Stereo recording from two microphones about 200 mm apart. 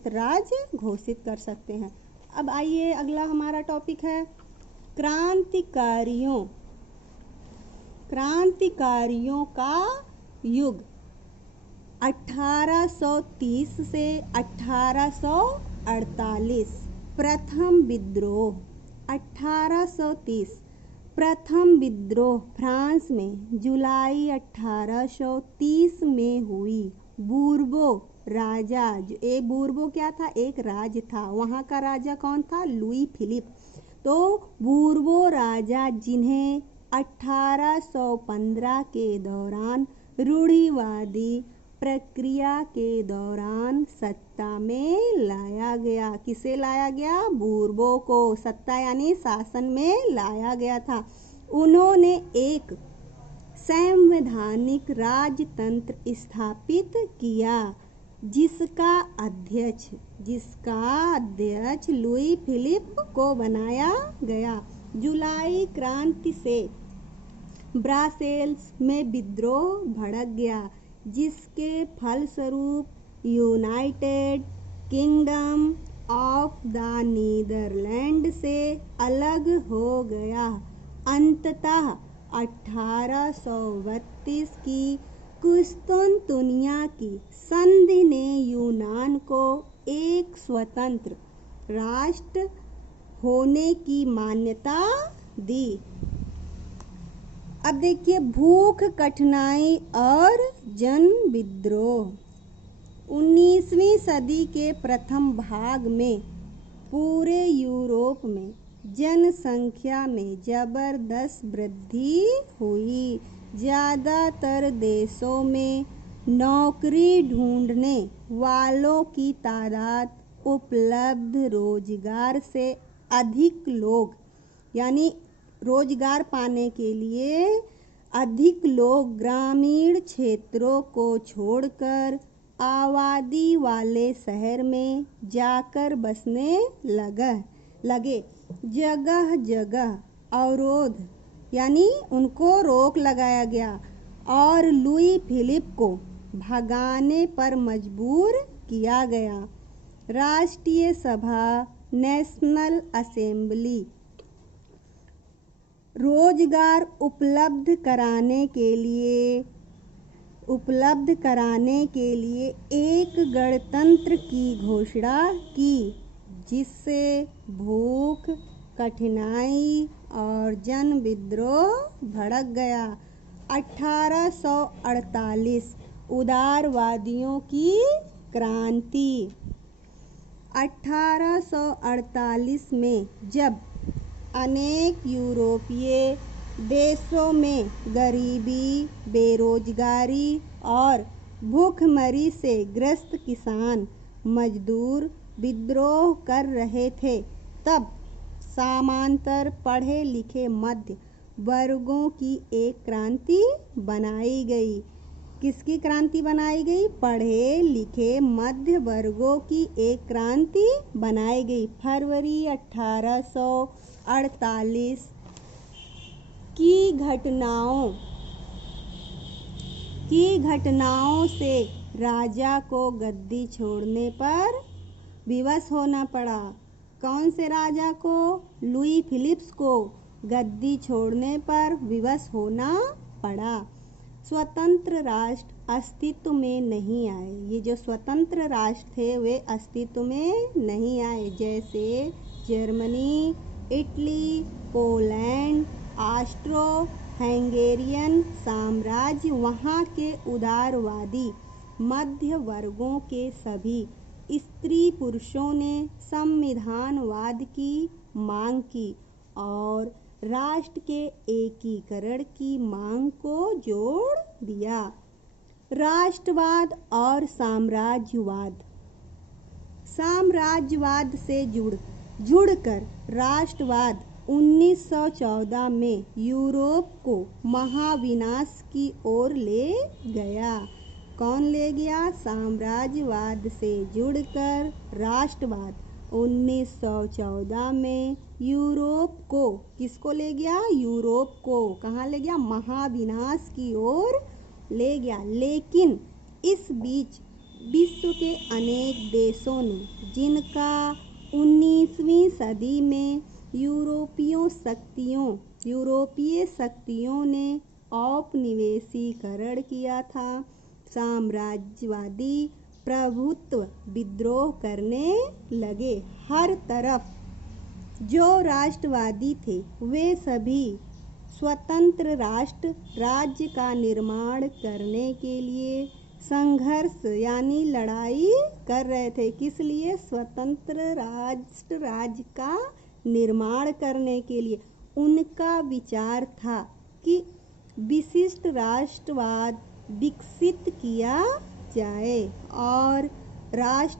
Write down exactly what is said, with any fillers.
राज्य घोषित कर सकते हैं। अब आइए अगला हमारा टॉपिक है क्रांतिकारियों क्रांतिकारियों का युग अठारह सौ तीस से अठारह सौ अड़तालीस। प्रथम विद्रोह अठारह सौ तीस। प्रथम विद्रोह फ्रांस में जुलाई अठारह सौ तीस में हुई। बूर्बो राजा, ए बूर्बो क्या था, एक राज था, वहाँ का राजा कौन था, लुई फिलिप। तो बूर्बो राजा जिन्हें अठारह सौ पंद्रह के दौरान रूढ़िवादी प्रक्रिया के दौरान सत्ता में लाया गया। किसे लाया गया, बूर्बो को सत्ता यानी शासन में लाया गया था। उन्होंने एक संवैधानिक राजतंत्र स्थापित किया जिसका अध्यक्ष जिसका अध्यक्ष लुई फिलिप को बनाया गया। जुलाई क्रांति से ब्रसेल्स में विद्रोह भड़क गया जिसके फलस्वरूप United kingdom of the Netherlands से अलग हो गया। अंततः अठारह सौ बत्तीस की कुस्तुनतुनिया की संधि ने यूनान को एक स्वतंत्र राष्ट्र होने की मान्यता दी। अब देखिए भूख, कठिनाई और जन विद्रोह। उन्नीसवीं सदी के प्रथम भाग में पूरे यूरोप में जनसंख्या में जबरदस्त वृद्धि हुई। ज़्यादातर देशों में नौकरी ढूंढने वालों की तादाद उपलब्ध रोजगार से अधिक लोग यानी रोजगार पाने के लिए अधिक लोग ग्रामीण क्षेत्रों को छोड़कर आबादी वाले शहर में जाकर बसने लगा लगे। जगह जगह अवरोध यानी उनको रोक लगाया गया और लुई फिलिप को भगाने पर मजबूर किया गया। राष्ट्रीय सभा नेशनल असेंबली रोजगार उपलब्ध कराने के लिए उपलब्ध कराने के लिए एक गणतंत्र की घोषणा की जिससे भूख, कठिनाई और जन विद्रोह भड़क गया। अठारह सौ अड़तालीस उदारवादियों की क्रांति। अठारह सौ अड़तालीस में जब अनेक यूरोपीय देशों में गरीबी, बेरोजगारी और भूखमरी से ग्रस्त किसान मजदूर विद्रोह कर रहे थे, तब समानांतर पढ़े लिखे मध्य वर्गों की एक क्रांति बनाई गई। किसकी क्रांति बनाई गई? पढ़े लिखे मध्य वर्गों की एक क्रांति बनाई गई। फरवरी अठारह सौ अड़तालीस की घटनाओं की घटनाओं से राजा को गद्दी छोड़ने पर विवश होना पड़ा। कौन से राजा को? लुई फिलिप्स को गद्दी छोड़ने पर विवश होना पड़ा। स्वतंत्र राष्ट्र अस्तित्व में नहीं आए। ये जो स्वतंत्र राष्ट्र थे वे अस्तित्व में नहीं आए, जैसे Germany, Italy, Poland, Austro Hungarian साम्राज्य वहाँ के उदारवादी मध्य वर्गों के सभी स्त्री पुरुषों ने संविधानवाद की मांग की और राष्ट्र के एकीकरण की मांग को जोड़ दिया। राष्ट्रवाद और साम्राज्यवाद साम्राज्यवाद से जुड़ जुड़कर राष्ट्रवाद उन्नीस सौ चौदह में यूरोप को महाविनाश की ओर ले गया। कौन ले गया? साम्राज्यवाद से जुड़कर राष्ट्रवाद उन्नीस सौ चौदह में यूरोप को किसको ले गया? यूरोप को कहाँ ले गया? महाविनाश की ओर ले गया। लेकिन इस बीच विश्व के अनेक देशों ने, जिनका उन्नीसवीं सदी में यूरोपीय शक्तियों यूरोपीय शक्तियों ने औपनिवेशीकरण किया था, साम्राज्यवादी प्रभुत्व विद्रोह करने लगे। हर तरफ जो राष्ट्रवादी थे वे सभी स्वतंत्र राष्ट्र राज्य का निर्माण करने के लिए संघर्ष यानी लड़ाई कर रहे थे। किस लिए? स्वतंत्र राष्ट्र राज्य का निर्माण करने के लिए। उनका विचार था कि विशिष्ट राष्ट्रवाद विकसित किया जाए और राष्ट्र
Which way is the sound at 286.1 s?
40° right (ahead or behind).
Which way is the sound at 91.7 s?
45° right (ahead or behind).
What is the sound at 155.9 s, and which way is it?
Speech, 50° right (ahead or behind).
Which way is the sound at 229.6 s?
40° right (ahead or behind).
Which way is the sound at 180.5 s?
50° right (ahead or behind).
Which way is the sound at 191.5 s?
40° right (ahead or behind).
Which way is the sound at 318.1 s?
45° right (ahead or behind).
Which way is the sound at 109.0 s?
40° right (ahead or behind).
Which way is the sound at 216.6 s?
30° right (ahead or behind).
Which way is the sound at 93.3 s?
45° right (ahead or behind).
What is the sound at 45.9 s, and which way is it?
Speech, 45° right (ahead or behind).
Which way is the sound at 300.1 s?
40° right (ahead or behind).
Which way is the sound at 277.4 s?
45° right (ahead or behind).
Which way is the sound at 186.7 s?
35° right (ahead or behind).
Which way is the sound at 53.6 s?
45° right (ahead or behind).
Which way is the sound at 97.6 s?
45° right (ahead or behind).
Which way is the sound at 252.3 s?
35° right (ahead or behind).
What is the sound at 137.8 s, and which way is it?
A woman's voice, 40° right (ahead or behind).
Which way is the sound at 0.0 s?
40° right (ahead or behind).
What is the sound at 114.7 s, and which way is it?
A woman's voice, 45° right (ahead or behind).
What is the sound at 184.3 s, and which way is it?
Speech, 40° right (ahead or behind).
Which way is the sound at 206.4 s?
40° right (ahead or behind).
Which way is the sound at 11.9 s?
40° right (ahead or behind).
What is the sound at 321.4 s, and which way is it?
A woman's voice, 40° right (ahead or behind).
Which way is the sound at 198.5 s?
40° right (ahead or behind).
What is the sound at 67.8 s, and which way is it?
A woman's voice, 40° right (ahead or behind).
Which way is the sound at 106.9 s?
40° right (ahead or behind).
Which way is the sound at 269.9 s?
45° right (ahead or behind).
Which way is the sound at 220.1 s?
40° right (ahead or behind).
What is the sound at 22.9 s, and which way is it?
Speech, 45° right (ahead or behind).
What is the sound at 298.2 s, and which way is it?
Mantra, 40° right (ahead or behind).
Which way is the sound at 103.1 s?
45° right (ahead or behind).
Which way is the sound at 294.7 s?
40° right (ahead or behind).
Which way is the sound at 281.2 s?
45° right (ahead or behind).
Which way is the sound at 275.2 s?
40° right (ahead or behind).